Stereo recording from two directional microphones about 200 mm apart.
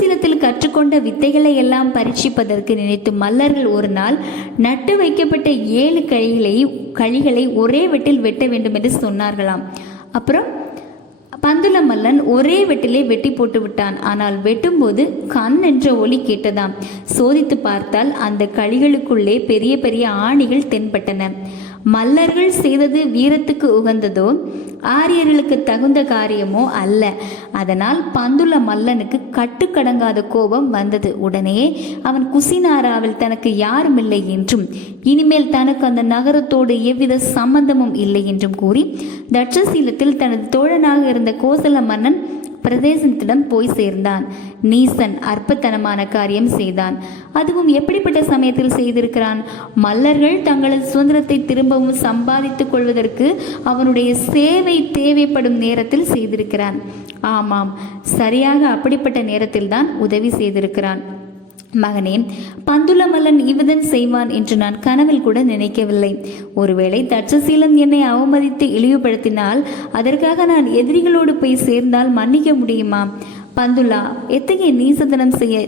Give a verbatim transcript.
சிலத்தில் கற்றுக்கொண்ட வித்தைகளை எல்லாம் பரீட்சிப்பதற்கு நினைத்து மல்லர்கள் ஒரு நாள் நட்டு வைக்கப்பட்ட ஏழு கழிகளை கழிகளை ஒரே வெட்டில் வெட்ட வேண்டும் என்று சொன்னார்களாம். அப்புறம் பந்துல மல்லன் ஒரே வெட்டிலே வெட்டி போட்டு விட்டான். ஆனால் வெட்டும்போது கண் என்ற ஒலி கேட்டதாம். சோதித்து பார்த்தால் அந்த கழிகளுக்குள்ளே பெரிய பெரிய ஆணிகள் தென்பட்டன. மல்லர்கள் செய்தது வீரத்துக்கு உகந்ததோ ஆரியர்களுக்கு தகுந்த காரியமோ அல்ல. அதனால் பந்துல மல்லனுக்கு கட்டுக்கடங்காத கோபம் வந்தது. உடனே அவன் குசினாராவில் தனக்கு யாரும் இல்லை என்றும் இனிமேல் தனக்கு அந்த நகரத்தோடு எவ்வித சம்பந்தமும் இல்லை என்றும் கூறி தட்சசீலத்தில் தனது தோழனாக இருந்த கோசல மன்னன் பிரதேசத்திடம் போய் சேர்ந்தான். நீசன் அற்பத்தனமான காரியம் செய்தான். அதுவும் எப்படிப்பட்ட சமயத்தில் செய்திருக்கிறான்? மல்லர்கள் தங்களது சுதந்திரத்தை திரும்பவும் சம்பாதித்துக் கொள்வதற்கு அவனுடைய சேவை தேவைப்படும் நேரத்தில் செய்திருக்கிறான். ஆமாம், சரியாக அப்படிப்பட்ட நேரத்தில் தான் உதவி செய்திருக்கிறான். மகனே, பந்துல மல்லன் இவ்விதன் செய்வான் என்று நான் கனவில் கூட நினைக்கவில்லை. ஒருவேளை தட்சசீலன் என்னை அவமதித்து இழிவுபடுத்தினால் அதற்காக நான் எதிரிகளோடு போய் சேர்ந்தால் மன்னிக்க முடியுமா? பந்துலா, எத்தகைய நீசதனம் செய்ய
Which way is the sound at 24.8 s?
40° left (ahead or behind).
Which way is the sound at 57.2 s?
45° left (ahead or behind).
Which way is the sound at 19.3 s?
45° left (ahead or behind).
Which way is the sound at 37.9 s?
45° left (ahead or behind).